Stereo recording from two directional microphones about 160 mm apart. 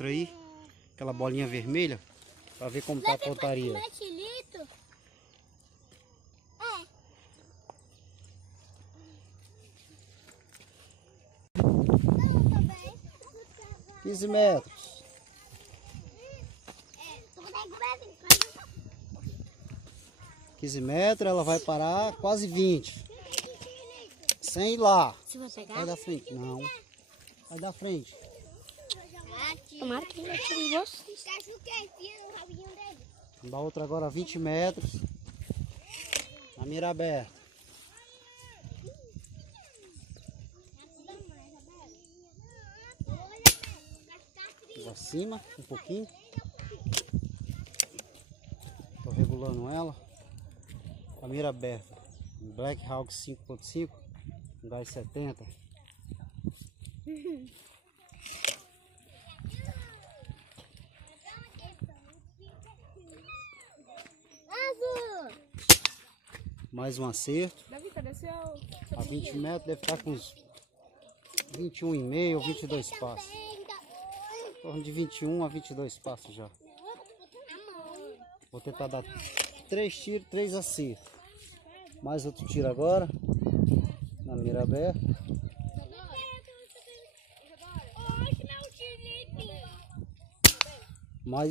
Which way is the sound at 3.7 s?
40° right (ahead or behind).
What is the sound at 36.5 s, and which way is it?
A child's voice, 45° left (ahead or behind).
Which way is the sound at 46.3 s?
50° left (ahead or behind).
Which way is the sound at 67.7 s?
35° right (ahead or behind).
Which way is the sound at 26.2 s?
45° left (ahead or behind).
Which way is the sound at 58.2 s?
50° left (ahead or behind).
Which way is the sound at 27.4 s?
35° left (ahead or behind).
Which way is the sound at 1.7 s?
20° left (ahead or behind).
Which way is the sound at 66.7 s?
30° left (ahead or behind).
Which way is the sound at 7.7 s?
45° right (ahead or behind).